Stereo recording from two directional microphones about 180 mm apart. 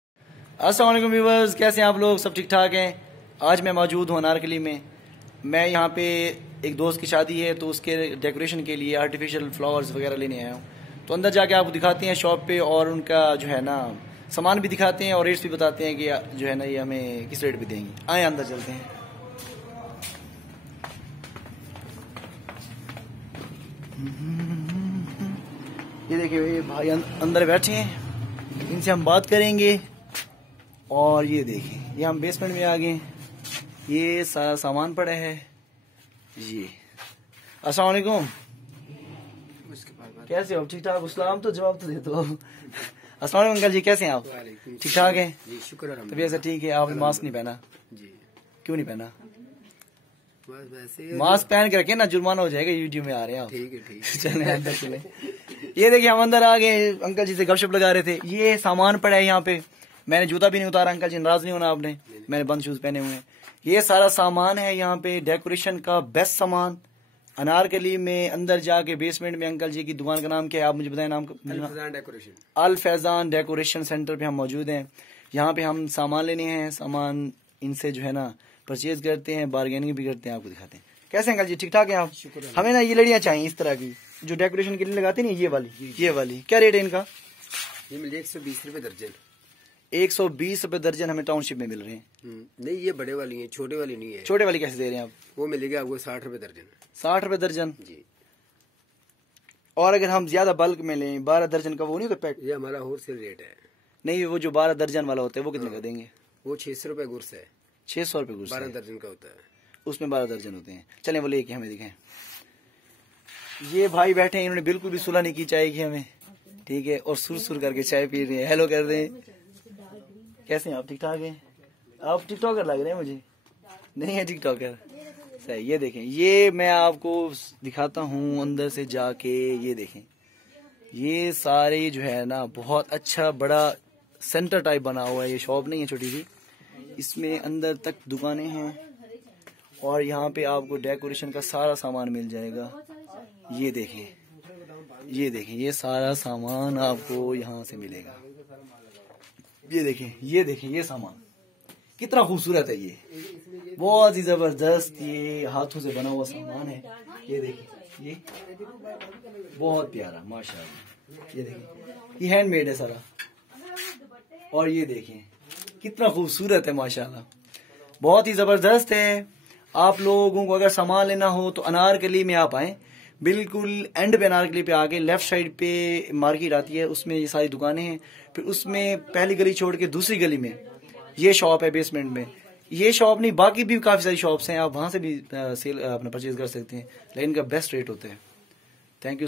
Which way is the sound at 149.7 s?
15° left (ahead or behind).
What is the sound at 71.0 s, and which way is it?
Speech, 10° left (ahead or behind).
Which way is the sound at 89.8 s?
10° left (ahead or behind).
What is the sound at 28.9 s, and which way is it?
Speech, 10° left (ahead or behind).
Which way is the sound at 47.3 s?
10° left (ahead or behind).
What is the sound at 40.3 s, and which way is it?
Speech, 5° left (ahead or behind).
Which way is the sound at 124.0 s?
Centre (ahead or behind).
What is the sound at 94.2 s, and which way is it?
Speech, 5° left (ahead or behind).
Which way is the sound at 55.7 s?
10° left (ahead or behind).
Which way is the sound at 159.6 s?
50° left (ahead or behind).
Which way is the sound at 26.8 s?
Centre (ahead or behind).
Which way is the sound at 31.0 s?
15° left (ahead or behind).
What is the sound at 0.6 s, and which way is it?
A man's voice, 5° left (ahead or behind).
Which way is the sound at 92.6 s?
15° right (ahead or behind).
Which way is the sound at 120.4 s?
Centre (ahead or behind).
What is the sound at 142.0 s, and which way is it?
Speech, 15° left (ahead or behind).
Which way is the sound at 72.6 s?
10° left (ahead or behind).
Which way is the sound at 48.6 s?
10° left (ahead or behind).